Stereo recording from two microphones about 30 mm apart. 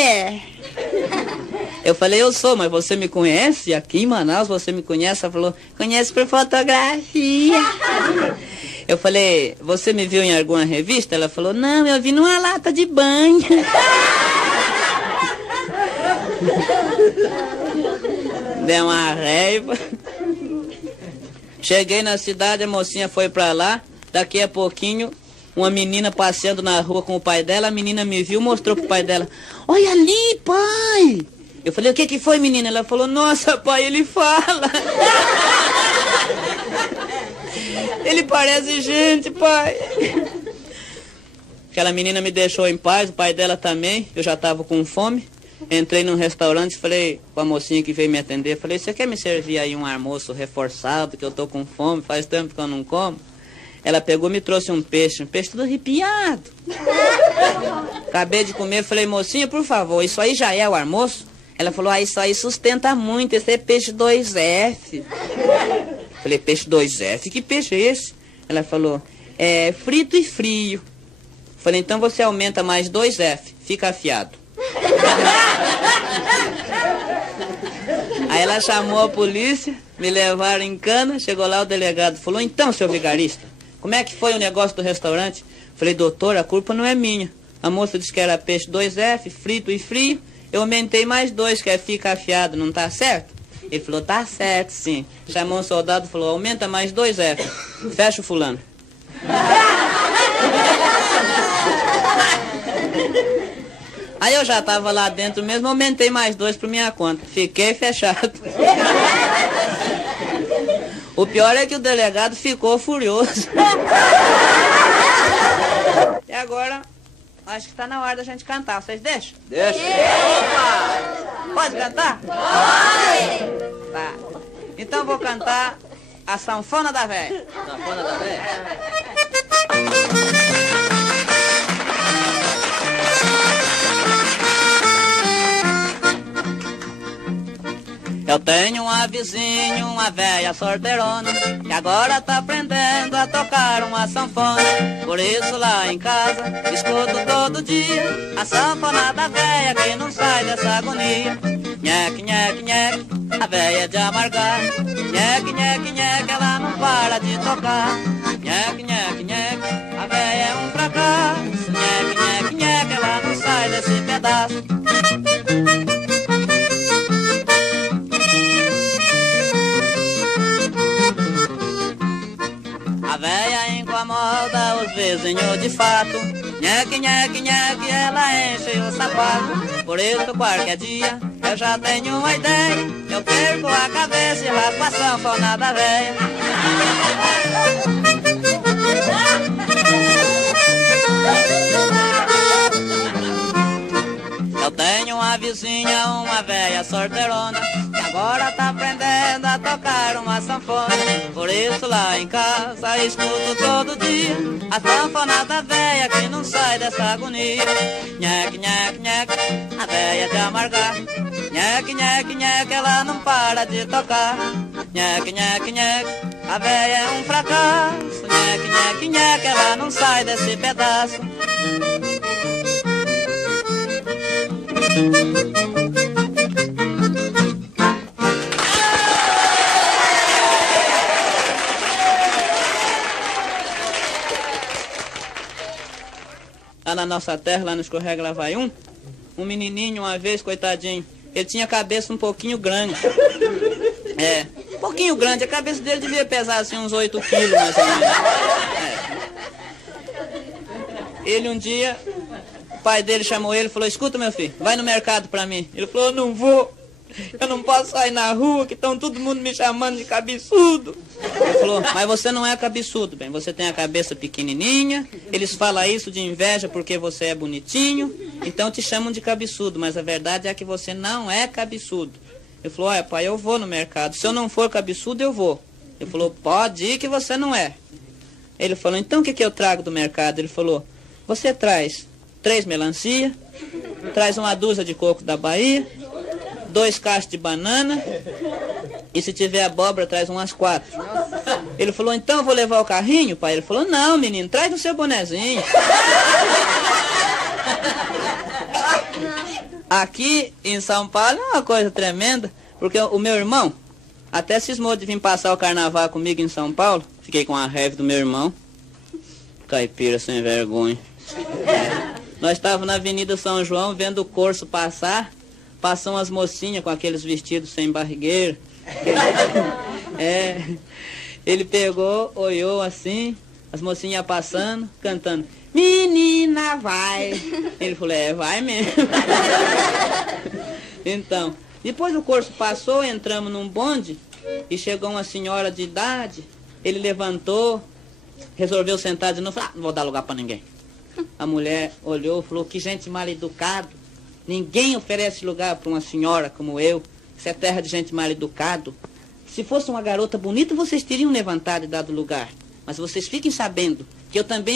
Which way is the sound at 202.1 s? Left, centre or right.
Centre.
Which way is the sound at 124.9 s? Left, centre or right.
Centre.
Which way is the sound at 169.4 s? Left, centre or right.
Centre.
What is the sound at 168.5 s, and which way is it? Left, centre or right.
Bagpipes, centre.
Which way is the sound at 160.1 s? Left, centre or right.
Centre.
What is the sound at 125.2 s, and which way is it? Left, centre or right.
Speech, centre.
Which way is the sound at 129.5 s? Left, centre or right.
Centre.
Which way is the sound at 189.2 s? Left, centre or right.
Centre.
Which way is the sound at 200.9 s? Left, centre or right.
Centre.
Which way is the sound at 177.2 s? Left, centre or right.
Centre.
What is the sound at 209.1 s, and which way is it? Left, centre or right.
Music, centre.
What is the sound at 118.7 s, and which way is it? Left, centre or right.
Speech, centre.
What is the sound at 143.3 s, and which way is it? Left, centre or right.
Music, centre.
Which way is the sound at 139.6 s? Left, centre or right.
Centre.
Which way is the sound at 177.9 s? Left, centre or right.
Left.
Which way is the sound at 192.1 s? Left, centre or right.
Centre.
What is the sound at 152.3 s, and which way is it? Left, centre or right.
Music, right.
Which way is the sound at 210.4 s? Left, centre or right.
Centre.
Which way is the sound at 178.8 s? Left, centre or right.
Centre.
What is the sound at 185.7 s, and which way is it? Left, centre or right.
Music, centre.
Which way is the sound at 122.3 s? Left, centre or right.
Centre.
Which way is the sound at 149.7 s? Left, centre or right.
Centre.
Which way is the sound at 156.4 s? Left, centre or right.
Centre.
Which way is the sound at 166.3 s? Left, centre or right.
Centre.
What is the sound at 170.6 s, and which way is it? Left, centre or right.
Accordion, centre.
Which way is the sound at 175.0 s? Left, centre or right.
Centre.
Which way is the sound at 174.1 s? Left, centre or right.
Centre.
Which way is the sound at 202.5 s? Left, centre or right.
Centre.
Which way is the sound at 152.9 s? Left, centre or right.
Centre.